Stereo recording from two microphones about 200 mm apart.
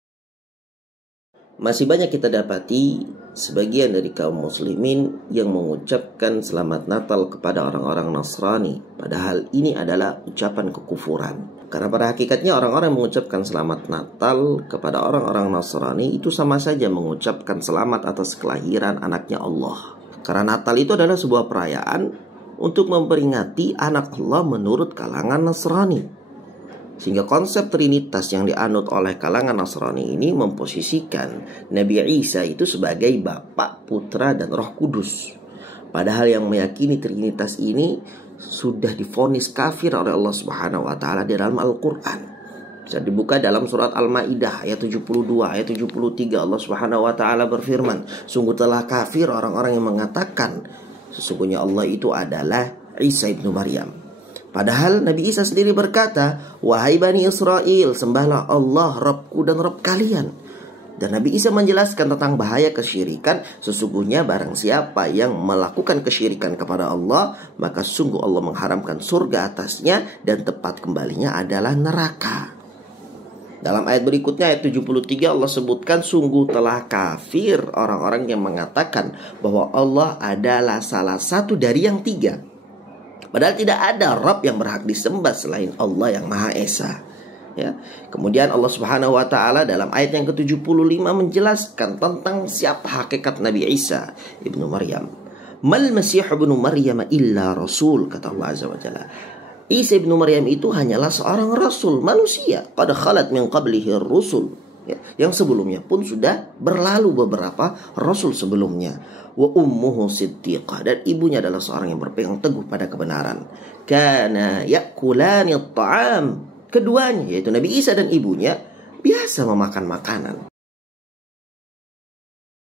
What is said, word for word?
Masih banyak kita dapati sebagian dari kaum muslimin yang mengucapkan selamat Natal kepada orang-orang Nasrani, padahal ini adalah ucapan kekufuran. Karena pada hakikatnya orang-orang yang mengucapkan selamat Natal kepada orang-orang Nasrani itu sama saja mengucapkan selamat atas kelahiran anaknya Allah. Karena Natal itu adalah sebuah perayaan untuk memperingati anak Allah menurut kalangan Nasrani. Sehingga konsep Trinitas yang dianut oleh kalangan Nasrani ini memposisikan Nabi Isa itu sebagai Bapa, Putra, dan Roh Kudus. Padahal yang meyakini Trinitas ini sudah divonis kafir oleh Allah Subhanahu wa taala di dalam Al-Qur'an. Bisa dibuka dalam surat Al-Maidah ayat tujuh puluh dua, ayat tujuh puluh tiga. Allah Subhanahu wa taala berfirman, sungguh telah kafir orang-orang yang mengatakan sesungguhnya Allah itu adalah Isa ibnu Maryam. Padahal Nabi Isa sendiri berkata, wahai Bani Israel, sembahlah Allah, Rabbku dan Rabb kalian. Dan Nabi Isa menjelaskan tentang bahaya kesyirikan. Sesungguhnya barang siapa yang melakukan kesyirikan kepada Allah, maka sungguh Allah mengharamkan surga atasnya dan tempat kembalinya adalah neraka. Dalam ayat berikutnya, ayat tujuh puluh tiga, Allah sebutkan sungguh telah kafir orang-orang yang mengatakan bahwa Allah adalah salah satu dari yang tiga. Padahal tidak ada Rabb yang berhak disembah selain Allah yang Maha Esa. Ya. Kemudian Allah Subhanahu wa taala dalam ayat yang ke tujuh puluh lima menjelaskan tentang siapa hakikat Nabi Isa ibnu Maryam. Mal Masih ibnu Maryam illa rasul, kata Allah Azza wa Jalla. Isa ibnu Maryam itu hanyalah seorang rasul, manusia. Qad khalat min qablihi ar-rusul. Ya, yang sebelumnya pun sudah berlalu beberapa rasul sebelumnya. Wa ummuhu siddiqah, dan ibunya adalah seorang yang berpegang teguh pada kebenaran. Kana yakulani at-ta'am, keduanya yaitu Nabi Isa dan ibunya biasa memakan makanan.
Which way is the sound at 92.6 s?
50° left (ahead or behind).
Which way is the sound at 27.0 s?
15° right (ahead or behind).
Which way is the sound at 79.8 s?
5° right (ahead or behind).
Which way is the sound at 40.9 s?
15° right (ahead or behind).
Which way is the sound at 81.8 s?
5° right (ahead or behind).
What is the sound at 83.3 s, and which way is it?
Speech, centre (ahead or behind).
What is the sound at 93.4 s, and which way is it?
Speech, centre (ahead or behind).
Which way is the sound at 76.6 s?
5° right (ahead or behind).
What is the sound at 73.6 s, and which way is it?
Speech, 15° right (ahead or behind).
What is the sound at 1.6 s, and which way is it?
Speech, 15° right (ahead or behind).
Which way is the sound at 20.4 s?
15° right (ahead or behind).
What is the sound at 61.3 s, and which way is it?
Speech, 10° right (ahead or behind).